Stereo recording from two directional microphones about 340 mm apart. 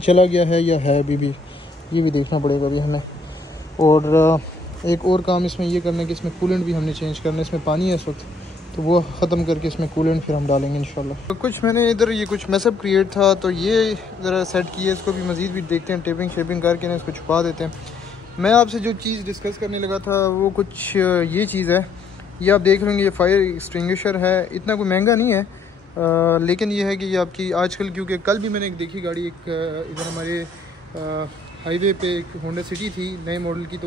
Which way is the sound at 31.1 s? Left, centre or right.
Centre.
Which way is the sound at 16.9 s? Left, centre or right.
Centre.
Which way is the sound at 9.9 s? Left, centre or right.
Left.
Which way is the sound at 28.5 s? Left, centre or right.
Centre.